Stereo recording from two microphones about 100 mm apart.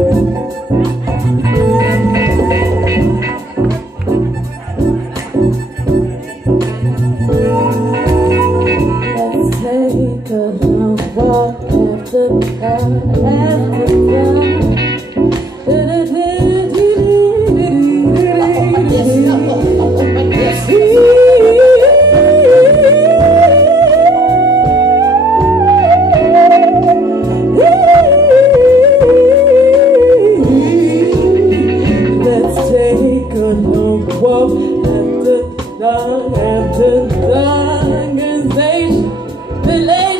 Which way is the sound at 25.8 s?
35° right (ahead or behind).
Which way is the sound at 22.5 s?
35° right (ahead or behind).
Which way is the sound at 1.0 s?
35° right (ahead or behind).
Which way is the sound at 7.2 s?
35° right (ahead or behind).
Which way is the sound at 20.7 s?
35° right (ahead or behind).